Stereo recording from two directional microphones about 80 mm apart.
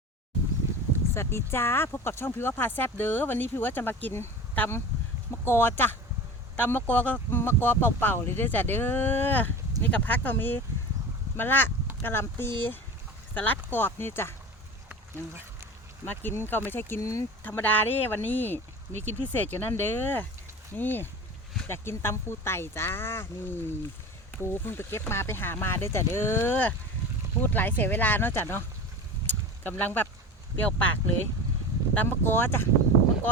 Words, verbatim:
สวัสดีจ้าพบกับช่องพิวว่าพาแซบเด้อวันนี้พิวว่าจะมากินตำมะกอจ้ะตำมะกอก็มะกอเปล่าๆเลยเด้อจ้ะเด้อนี่กับพักก็มีมะละกะหล่ำปีสลัดกรอบนี่จ้ะมากินก็ไม่ใช่กินธรรมดาดิวันนี้มีกินพิเศษอยู่นั่นเด้อนี่อยากกินตำปูไต่จ้านี่ปูเพิ่งไปเก็บมาไปหามาเด้อจ้ะเด้อพูดหลายเสียเวลาเนาะจ้ะเนาะกำลังแบบเปรี้ยวปากเลยตำมะกอจ้ะมะกอ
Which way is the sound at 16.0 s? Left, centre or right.
Left.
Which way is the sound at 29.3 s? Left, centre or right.
Left.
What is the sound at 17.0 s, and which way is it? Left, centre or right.
Speech, left.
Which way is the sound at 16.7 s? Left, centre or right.
Left.